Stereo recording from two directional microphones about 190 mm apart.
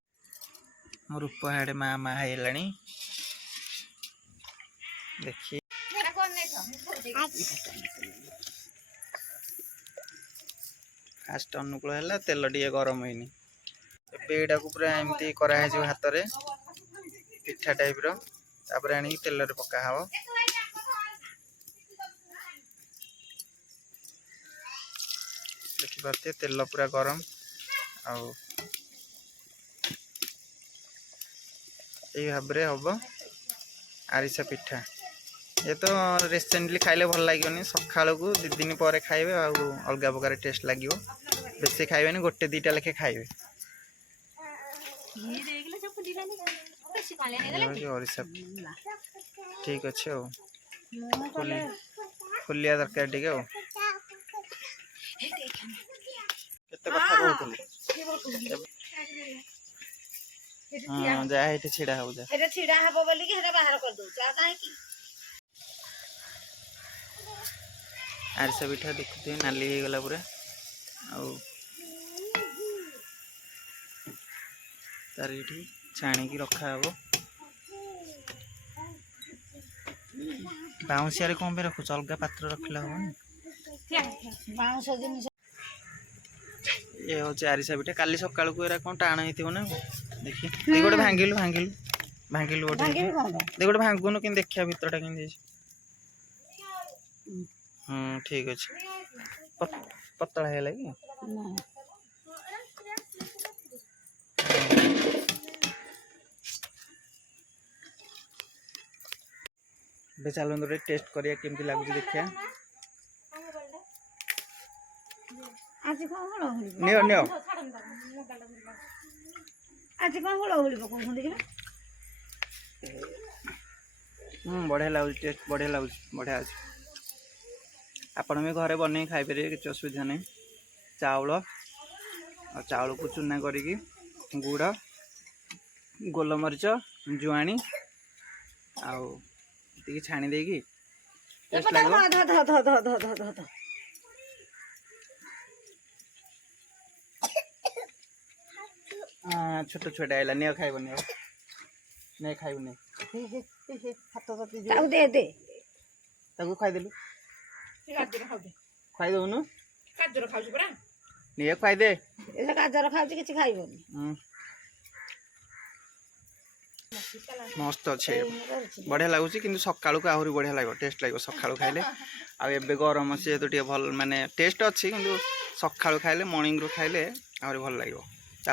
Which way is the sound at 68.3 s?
5° left (ahead or behind).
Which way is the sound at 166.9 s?
Centre (ahead or behind).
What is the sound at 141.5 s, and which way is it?
Speech, 60° right (ahead or behind).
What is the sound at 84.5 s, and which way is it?
Speech, 40° right (ahead or behind).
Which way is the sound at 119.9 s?
35° right (ahead or behind).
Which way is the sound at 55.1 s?
45° right (ahead or behind).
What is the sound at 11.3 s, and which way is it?
Speech, 5° left (ahead or behind).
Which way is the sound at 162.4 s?
45° right (ahead or behind).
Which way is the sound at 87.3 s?
Centre (ahead or behind).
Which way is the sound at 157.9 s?
35° right (ahead or behind).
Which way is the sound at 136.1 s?
5° right (ahead or behind).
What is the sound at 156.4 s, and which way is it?
Speech, 20° right (ahead or behind).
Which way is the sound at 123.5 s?
15° right (ahead or behind).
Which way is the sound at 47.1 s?
50° right (ahead or behind).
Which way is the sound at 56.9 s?
20° right (ahead or behind).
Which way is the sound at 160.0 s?
40° right (ahead or behind).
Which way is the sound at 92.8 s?
10° right (ahead or behind).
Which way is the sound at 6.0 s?
45° right (ahead or behind).